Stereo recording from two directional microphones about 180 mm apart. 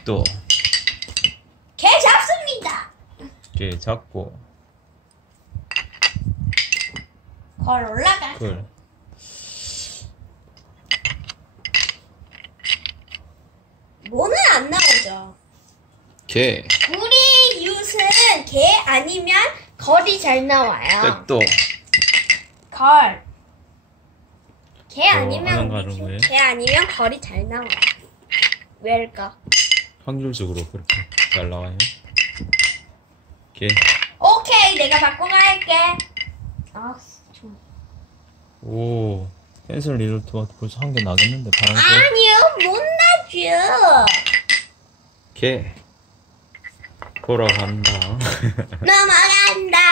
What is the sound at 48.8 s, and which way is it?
Child singing, 55° right (ahead or behind).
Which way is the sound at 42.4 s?
55° right (ahead or behind).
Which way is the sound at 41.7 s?
40° right (ahead or behind).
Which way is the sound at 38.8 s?
Centre (ahead or behind).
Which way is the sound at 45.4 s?
5° left (ahead or behind).